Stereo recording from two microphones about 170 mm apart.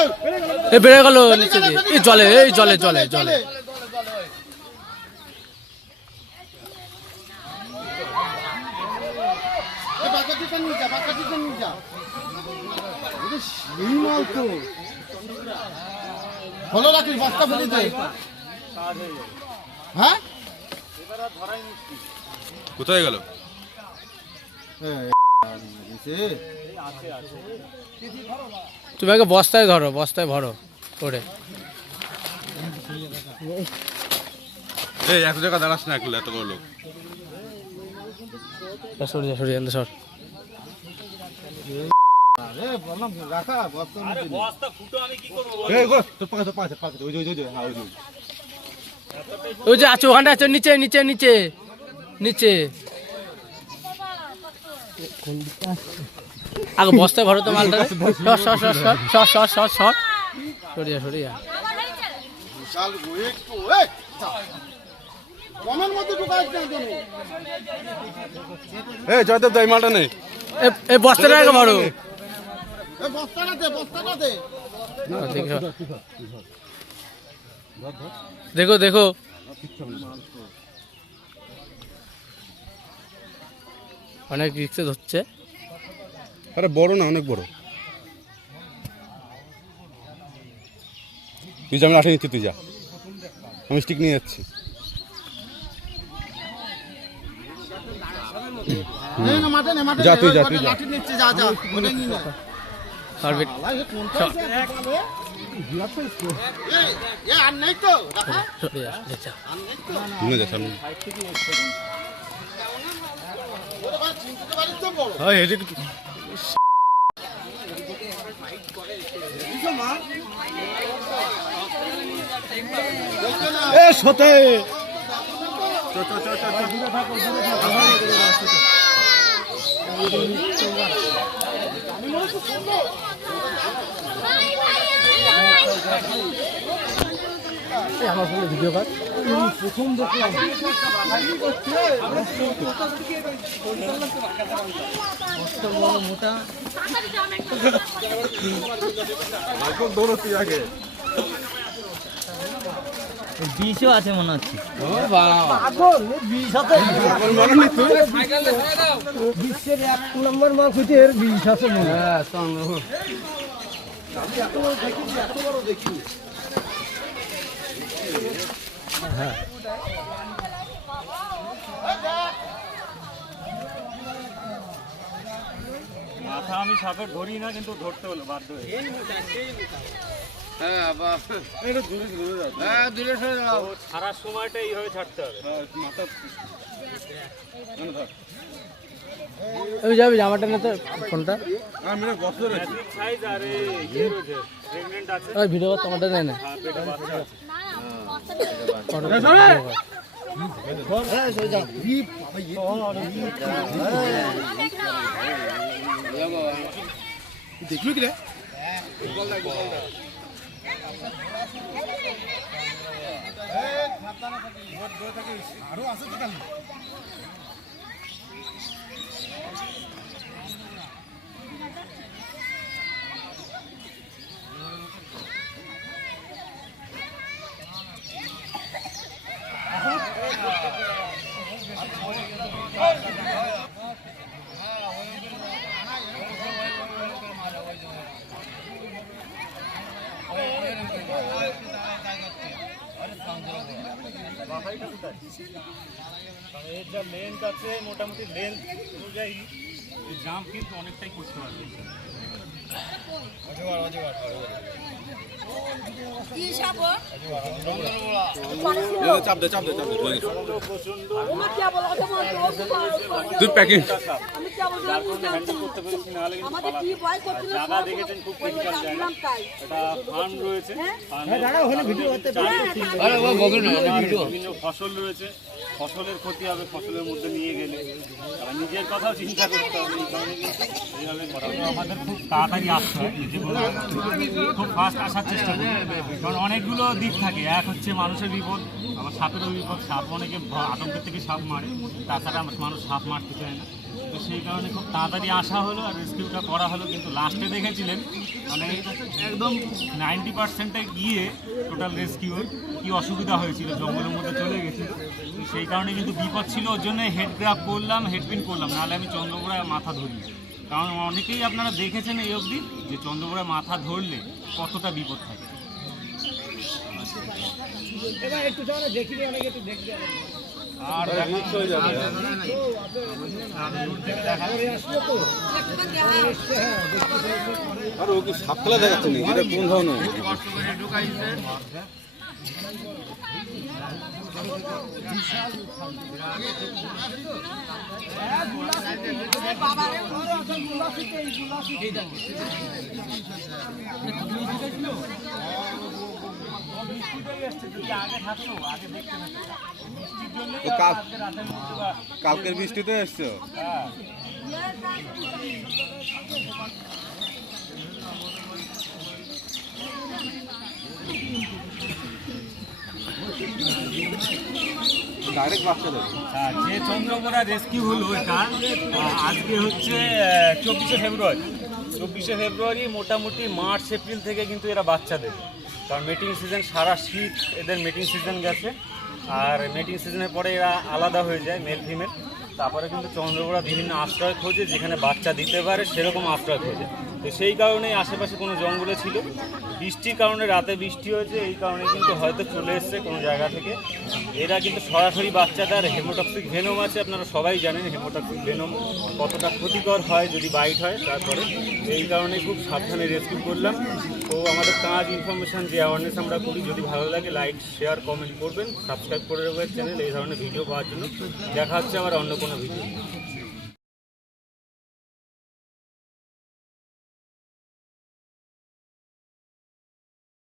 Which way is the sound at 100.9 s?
15° left (ahead or behind).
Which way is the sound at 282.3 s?
10° right (ahead or behind).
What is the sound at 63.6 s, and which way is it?
Speech, 15° left (ahead or behind).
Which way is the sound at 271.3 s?
45° left (ahead or behind).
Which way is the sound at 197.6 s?
30° right (ahead or behind).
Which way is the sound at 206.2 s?
60° right (ahead or behind).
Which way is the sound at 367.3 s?
Centre (ahead or behind).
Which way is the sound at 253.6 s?
60° right (ahead or behind).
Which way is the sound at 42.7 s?
30° left (ahead or behind).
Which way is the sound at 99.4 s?
15° left (ahead or behind).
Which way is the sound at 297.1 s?
25° right (ahead or behind).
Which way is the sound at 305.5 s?
5° left (ahead or behind).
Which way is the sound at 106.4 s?
25° left (ahead or behind).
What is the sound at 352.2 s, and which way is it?
Speech, 75° right (ahead or behind).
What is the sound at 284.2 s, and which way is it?
Speech, 70° right (ahead or behind).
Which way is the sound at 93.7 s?
60° right (ahead or behind).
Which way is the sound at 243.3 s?
65° right (ahead or behind).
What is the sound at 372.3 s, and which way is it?
Speech, centre (ahead or behind).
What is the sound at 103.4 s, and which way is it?
Speech, 20° left (ahead or behind).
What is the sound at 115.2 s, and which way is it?
Speech, 25° right (ahead or behind).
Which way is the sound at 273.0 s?
45° right (ahead or behind).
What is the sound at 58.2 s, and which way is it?
Speech, 15° right (ahead or behind).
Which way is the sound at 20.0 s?
30° left (ahead or behind).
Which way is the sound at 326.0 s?
45° right (ahead or behind).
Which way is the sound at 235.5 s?
80° right.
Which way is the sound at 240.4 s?
70° right (ahead or behind).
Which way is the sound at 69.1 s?
15° right (ahead or behind).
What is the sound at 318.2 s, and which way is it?
Speech, 50° right (ahead or behind).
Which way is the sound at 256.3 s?
65° right (ahead or behind).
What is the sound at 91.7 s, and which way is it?
Speech, 55° right (ahead or behind).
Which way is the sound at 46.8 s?
75° right (ahead or behind).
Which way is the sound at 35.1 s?
30° right (ahead or behind).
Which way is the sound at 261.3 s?
25° left (ahead or behind).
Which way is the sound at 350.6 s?
70° right (ahead or behind).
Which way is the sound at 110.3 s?
75° right (ahead or behind).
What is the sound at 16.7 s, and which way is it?
Speech, 30° left (ahead or behind).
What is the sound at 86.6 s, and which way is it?
Speech, 65° right (ahead or behind).